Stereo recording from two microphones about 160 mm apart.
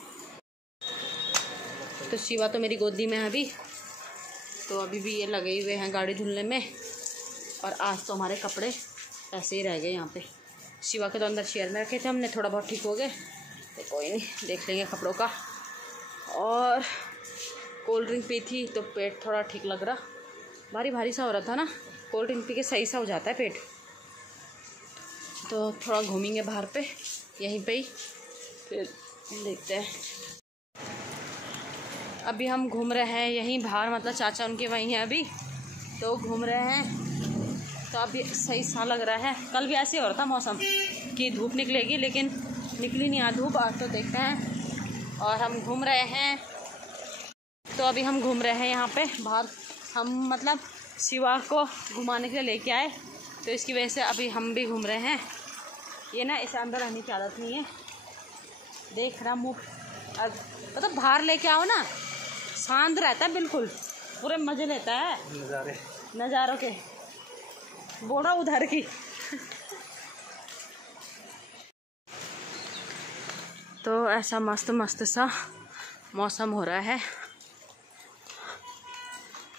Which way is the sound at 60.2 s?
20° left (ahead or behind).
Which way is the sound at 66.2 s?
15° left (ahead or behind).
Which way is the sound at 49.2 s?
25° left (ahead or behind).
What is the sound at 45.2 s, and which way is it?
Speech, centre (ahead or behind).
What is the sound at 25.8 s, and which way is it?
A woman's voice, 5° left (ahead or behind).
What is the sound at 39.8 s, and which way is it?
Speech, 10° left (ahead or behind).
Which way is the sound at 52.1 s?
10° right (ahead or behind).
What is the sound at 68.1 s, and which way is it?
A woman's voice, 20° left (ahead or behind).